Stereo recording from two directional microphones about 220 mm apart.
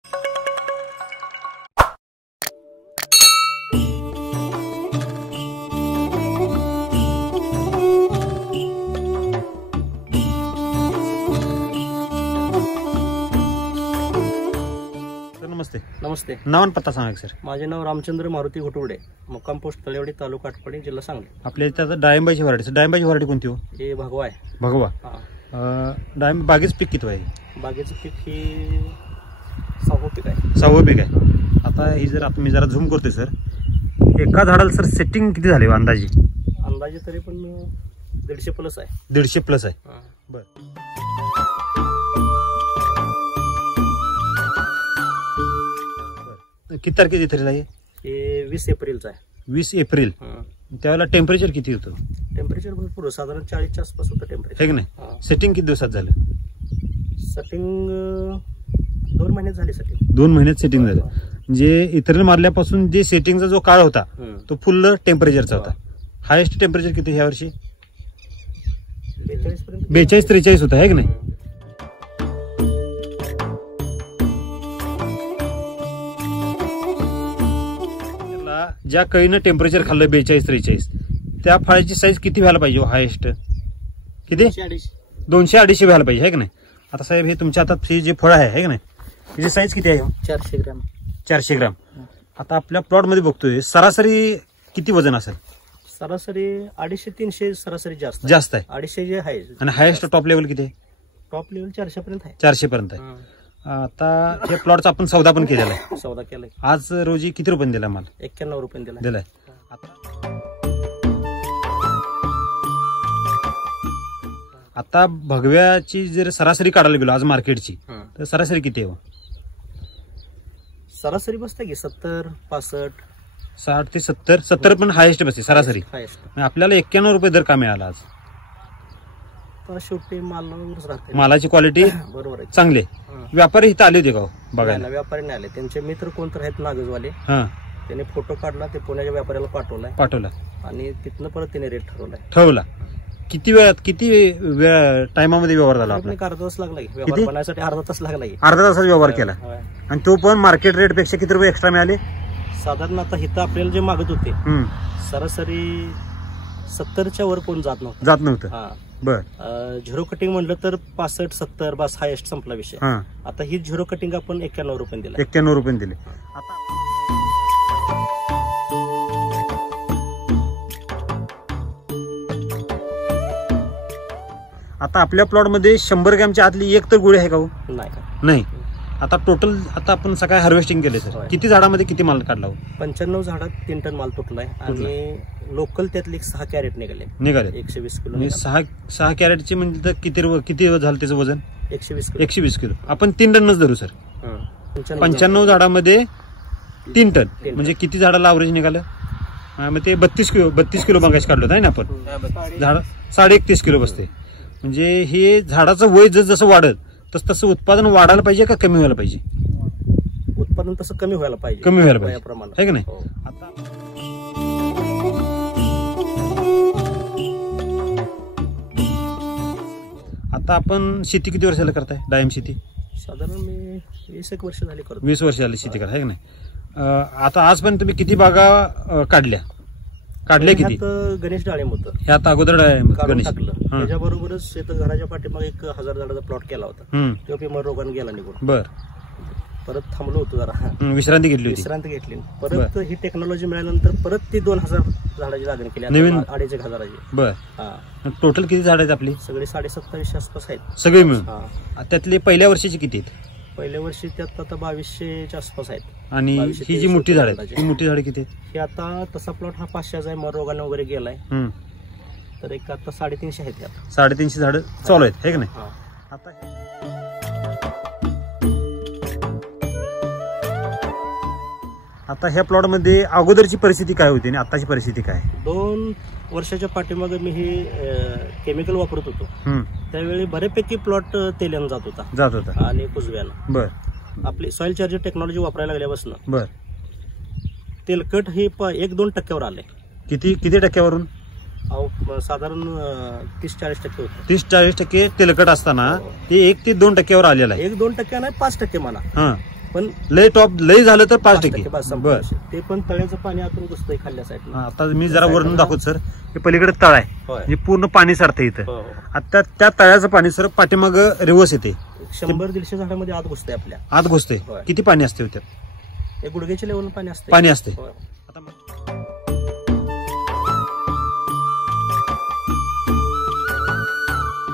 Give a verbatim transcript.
नमस्ते. नमस्ते. नाव आणि पत्ता सांगा सर. माझे नाव रामचंद्र मारुती घोटुर्डे, मुक्काम पोस्ट तळेवाडी, तालुका आटपाडी, जिल्हा सांगली. आपल्या इथं डाळिंबाची व्हरायटी डाळिंबाची व्हरायटी कोणती हो? हे भगवा आहे. भगवा. डाळिंब बागेचं पीक किती आहे? बागेचं पीक ही सहावं पीक आहे. सहावं पीक आहे. आता ही जर आता मी जरा झूम करते सर, एका झाडाला सर सेटिंग किती झाले अंदाजे? अंदाजे तरी पण दीडशे प्लस आहे. दीडशे प्लस आहे. बरं. किती तारखेची थरीला आहे? हे वीस एप्रिलचा आहे. वीस एप्रिल. त्यावेळेला टेम्परेचर किती होतं? टेम्परेचर भरपूर, साधारण चाळीसच्या आसपास होतं टेम्परेचर. हे नाही. सेटिंग किती दिवसात झालं? सेटिंग दोन महिन्यात झाली. सेटिंग दोन महिन्यात सेटिंग झालं. म्हणजे इथरेल मारल्यापासून जे सेटिंगचा जो काळ होता तो फुल टेम्परेचरचा होता. हायेस्ट टेम्परेचर किती ह्या वर्षी? बेचाळीस त्रेचाळीस होता. आहे की नाही? ज्या कळीनं टेम्परेचर खाल्लं बेचाळीस त्रेचाळीस, त्या फळाची साईज किती व्हायला पाहिजे? हायेस्ट किती? दोनशे अडीचशे व्हायला पाहिजे. आहे की नाही? आता साहेब हे तुमच्या हातात हे जे फळ आहे की नाही, त्याची साईज किती आहे? चारशे ग्रॅम. चारशे ग्रॅम. आता आपल्या प्लॉट मध्ये बघतोय सरासरी किती वजन असेल? सरासरी अडीचशे तीनशे सरासरी जास्त जास्त आहे. अडीचशे जे आहे. आणि हायेस्ट टॉप लेवल किती आहे? टॉप लेवल चारशे पर्यंत आहे. चारशे पर्यंत आहे. आता हे प्लॉटचा आपण सौदा पण केलेला आहे. सौदा केलाय. आज रोजी किती रुपये दिला माल? एक्क्याण्णव रुपये दिला दिलाय. आता भगव्याची जर सरासरी काढायला गेलो आज मार्केटची, तर सरासरी किती आहे? सरासरी बसते की सत्तर पासष्ट साठ ते सत्तर. सत्तर पण हायेस्ट बसते सरासरी. आपल्याला एक्क्याण्णव रुपये दर का मिळाला आज? शेवटी मालाची क्वालिटी बरोबर चांगली. व्यापारी इथं आले होते का बघायला? व्यापारी नाही आले. त्यांचे मित्र कोणतर आहेत नागजवाले, त्याने फोटो काढला, ते पुण्याच्या व्यापाऱ्याला पाठवलाय पाठवला आणि तिथनं परत त्याने रेट ठरवलाय ठरवला. किती वेळात किती वेळ टायमामध्ये व्यवहार झाला? अर्धा तास लागला. व्यवहार बनायसाठी अर्धा तास लागला. अर्धा तासात व्यवहार केला. आणि तो पण मार्केट रेट पेक्षा किती रुपये एक्स्ट्रा मिळाले? साधारण आता इथं आपल्याला जे मागत होते सरासरी सत्तरच्या वर कोण जात नव्हतं जात नव्हतं बर. झिरो कटिंग म्हणलं तर पासष्ट सत्तर बस हायेस्ट संपला विषय. आता ही झिरो कटिंग आपण एक्क्याण्णव रुपये दिले. एक्क्याण्णव रुपये दिले. आता आता आपल्या प्लॉटमध्ये शंभर ग्रॅमच्या आतली एक तर गोळी आहे का हो? नाही. आता टोटल आता आपण सकाळी हार्वेस्टिंग केले सर, किती झाडामध्ये किती माल काढला हो? पंच्याण्णव झाडात तीन टन माल तुटला आहे आणि लोकल त्यातले सहा कॅरेट निघाले निघाले एकशे वीस किलो. सहा सहा कॅरेटचे म्हणजे किती किती झालं त्याचं वजन? एकशे वीस एकशे वीस किलो. आपण तीन टनच धरू सर. पंच्याण्णव झाडामध्ये तीन टन म्हणजे किती झाडाला अवरेज निघालं? मग ते बत्तीस किलो बत्तीस किलो मागायचं काढलं आहे ना आपण. झाड साडे एकतीस किलो बसते. म्हणजे हे झाडाचं वय जस जसं वाढत तस तसं उत्पादन वाढायला पाहिजे का कमी व्हायला पाहिजे? उत्पादन तसं कमी व्हायला पाहिजे. कमी व्हायला पाहिजे आहे का नाही? आता आता आपण शेती किती वर्षाला करताय डाळिंब शेती? साधारण मी वीस एक वर्ष झाली करतो. वीस वर्ष झाली शेती करताय का नाही? आता आजपर्यंत तुम्ही किती बागा काढल्या काढल्या किती? गणेश डाळिंब होतं ह्यात अगोदर गणेश त्याच्याबरोबरच घराच्या पाठीमागे एक हजार झाडाचा प्लॉट केला होता. तो पिंपळ रोगाने गेला निघून. बर. परत थांबलो होतो जरा, विश्रांती घेतली विश्रांती घेतली. परत ही टेक्नॉलॉजी मिळाल्यानंतर परत ती दोन हजार झाडाची लागण केली नवीन अडीच एक हजाराची. बर. टोटल किती झाड आहेत आपली? सगळे साडे सत्तावीसशे आसपास आहेत सगळे मिळून. त्यातले पहिल्या वर्षीचे किती आहेत? पहिल्या वर्षी त्यात आता बावीसशेच्या आसपास आहेत. आणि ही जी मोठी झाड आहेत ही मोठी झाडे किती आहेत? ही आता तसा प्लॉट हा पाचशेचा आहे, मर रोगाने वगैरे गेलाय तर एक आता साडेतीनशे आहेत. साडेतीनशे झाड चालू आहेत हे का नाही? आता आता ह्या प्लॉट मध्ये अगोदरची परिस्थिती काय होती आणि आताची परिस्थिती काय? दोन वर्षाच्या पाठीमागे मी हे केमिकल वापरत होतो त्यावेळी बऱ्यापैकी प्लॉट तेल्यानं जात होता जात होता आणि कुजव्यानं. बर. आपली सॉइल चार्जर टेक्नॉलॉजी वापरायला लागल्यापासून बर तेलकट हे एक दोन टक्क्यावर आले. किती किती टक्क्यावरून? साधारण तीस चाळीस टक्के होते. तीस चाळीस टक्के तेलकट असताना ते एक ते दोन टक्क्यावर आलेलं आहे. एक दोन टक्के नाही पाच टक्के म्हणा. हा पण लय टॉप लय झालं तर पाच टक्के. बर. ते पण तळ्याचं पाणी आतून घुसतंय खाल्ल्या साईड. आता मी जरा वरून दाखवतो सर. हे पलीकडे तळ आहे हे पूर्ण पाणी सारतं इथं. आता त्या तळ्याचं पाणी सर पाठीमाग रिवर्स येते. शंभर दीडशे झाडामध्ये आत घुसतंय आपल्या आत घुसतंय. किती पाणी असते त्यात? एक गुडघ्याच्या लेवल पाणी असते पाणी असते. आता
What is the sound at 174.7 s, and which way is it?
Speech, 15° left (ahead or behind).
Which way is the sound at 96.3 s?
10° right (ahead or behind).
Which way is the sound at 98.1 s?
15° left (ahead or behind).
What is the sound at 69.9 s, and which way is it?
Speech, 25° left (ahead or behind).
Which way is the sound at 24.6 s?
20° left (ahead or behind).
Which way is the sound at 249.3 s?
15° right (ahead or behind).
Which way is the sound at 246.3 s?
15° right (ahead or behind).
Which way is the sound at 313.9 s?
20° left (ahead or behind).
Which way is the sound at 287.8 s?
10° right (ahead or behind).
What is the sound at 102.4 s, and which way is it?
Speech, 20° left (ahead or behind).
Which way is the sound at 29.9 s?
5° left (ahead or behind).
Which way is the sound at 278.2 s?
35° left (ahead or behind).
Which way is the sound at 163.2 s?
10° right (ahead or behind).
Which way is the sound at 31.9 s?
90° left.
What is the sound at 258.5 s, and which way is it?
Speech, 10° right (ahead or behind).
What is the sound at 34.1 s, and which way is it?
Speech, 10° left (ahead or behind).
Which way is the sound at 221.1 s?
90° left.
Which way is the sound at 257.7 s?
90° left.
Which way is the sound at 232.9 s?
10° right (ahead or behind).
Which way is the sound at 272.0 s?
15° left (ahead or behind).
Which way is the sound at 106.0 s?
10° right (ahead or behind).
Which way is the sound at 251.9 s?
90° left.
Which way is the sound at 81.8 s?
20° left (ahead or behind).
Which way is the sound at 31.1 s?
5° right (ahead or behind).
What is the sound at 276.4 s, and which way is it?
Speech, 10° right (ahead or behind).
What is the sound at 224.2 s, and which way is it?
A man's voice, 10° right (ahead or behind).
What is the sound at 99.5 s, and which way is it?
Speech, 20° left (ahead or behind).